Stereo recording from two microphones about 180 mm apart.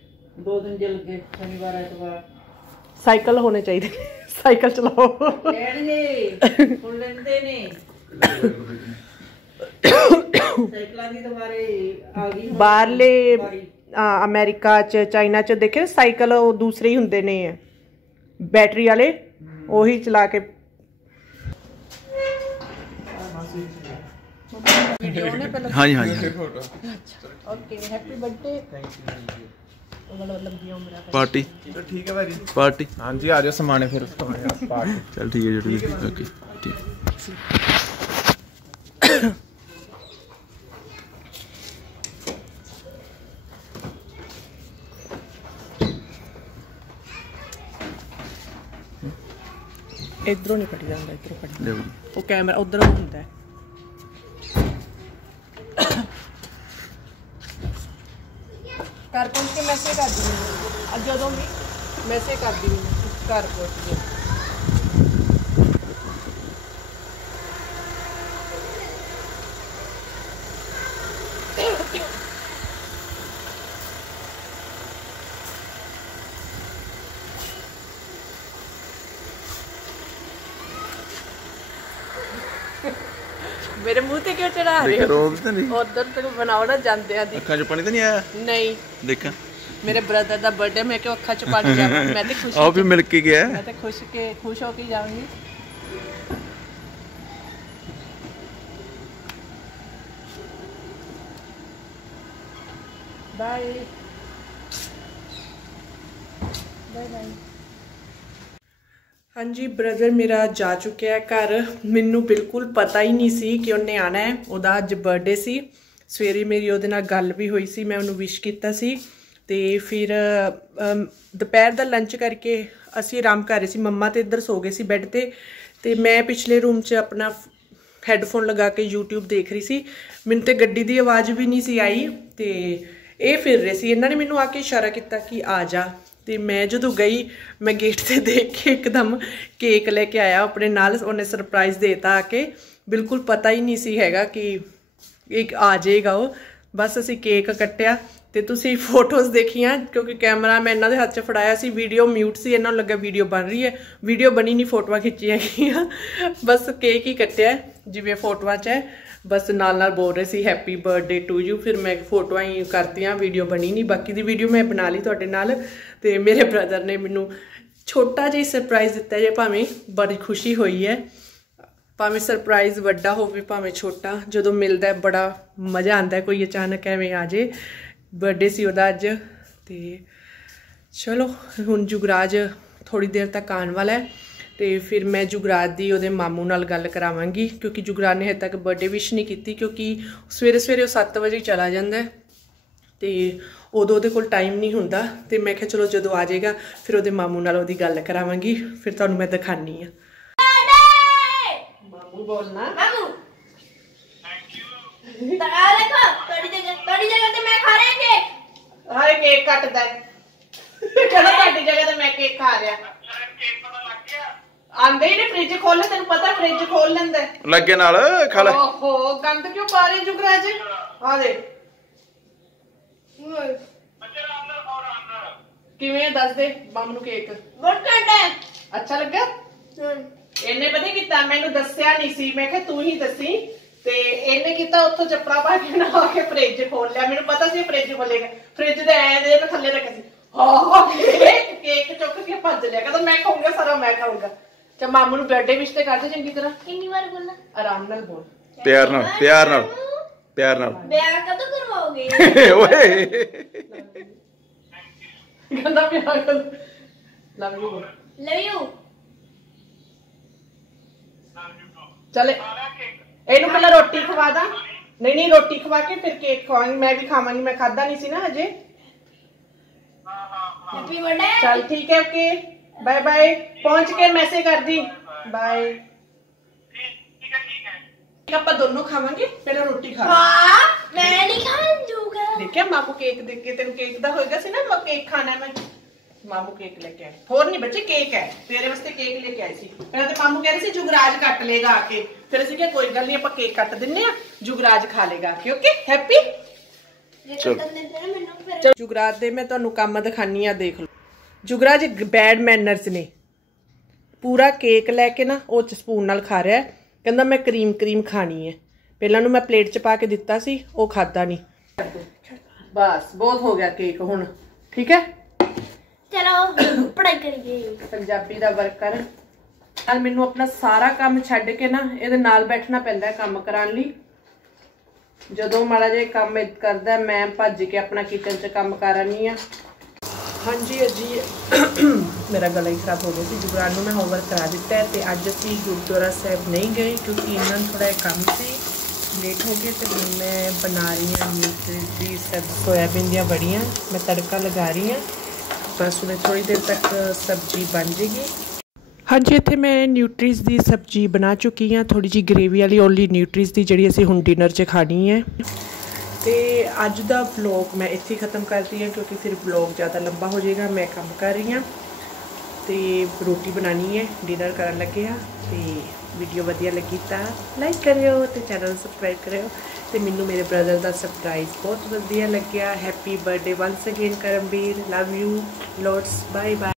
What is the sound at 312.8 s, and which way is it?
A woman's voice, 10° right (ahead or behind).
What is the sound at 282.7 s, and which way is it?
A woman's voice, 5° right (ahead or behind).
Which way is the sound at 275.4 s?
5° left (ahead or behind).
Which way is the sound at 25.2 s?
5° right (ahead or behind).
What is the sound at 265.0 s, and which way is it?
A woman's voice, 25° right (ahead or behind).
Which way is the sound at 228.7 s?
Centre (ahead or behind).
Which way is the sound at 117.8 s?
5° right (ahead or behind).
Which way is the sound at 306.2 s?
5° right (ahead or behind).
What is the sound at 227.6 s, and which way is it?
A woman's voice, 15° left (ahead or behind).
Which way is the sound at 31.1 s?
Centre (ahead or behind).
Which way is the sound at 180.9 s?
Centre (ahead or behind).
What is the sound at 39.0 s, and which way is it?
Cough, 5° left (ahead or behind).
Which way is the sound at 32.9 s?
15° left (ahead or behind).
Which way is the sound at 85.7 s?
5° right (ahead or behind).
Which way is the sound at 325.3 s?
5° right (ahead or behind).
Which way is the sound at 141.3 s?
Centre (ahead or behind).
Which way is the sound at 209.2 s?
20° right (ahead or behind).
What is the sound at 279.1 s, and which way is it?
A woman's voice, 30° right (ahead or behind).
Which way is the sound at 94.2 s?
15° left (ahead or behind).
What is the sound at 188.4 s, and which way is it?
Speech, 5° right (ahead or behind).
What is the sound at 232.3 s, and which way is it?
A woman's voice, 10° right (ahead or behind).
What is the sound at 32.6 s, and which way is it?
Speech, centre (ahead or behind).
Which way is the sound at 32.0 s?
15° left (ahead or behind).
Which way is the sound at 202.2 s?
Centre (ahead or behind).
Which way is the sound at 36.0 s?
30° left (ahead or behind).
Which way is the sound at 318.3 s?
5° right (ahead or behind).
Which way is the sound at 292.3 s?
25° right (ahead or behind).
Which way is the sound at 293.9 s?
30° right (ahead or behind).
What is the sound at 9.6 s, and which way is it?
Cough, 5° right (ahead or behind).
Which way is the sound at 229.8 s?
25° left (ahead or behind).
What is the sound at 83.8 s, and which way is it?
Speech, centre (ahead or behind).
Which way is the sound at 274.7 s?
5° left (ahead or behind).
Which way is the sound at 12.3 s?
5° left (ahead or behind).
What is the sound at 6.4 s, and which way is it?
A woman's voice, 10° right (ahead or behind).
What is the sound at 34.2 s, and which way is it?
Speech, 30° left (ahead or behind).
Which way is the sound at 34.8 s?
20° left (ahead or behind).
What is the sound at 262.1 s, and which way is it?
A woman's voice, 20° right (ahead or behind).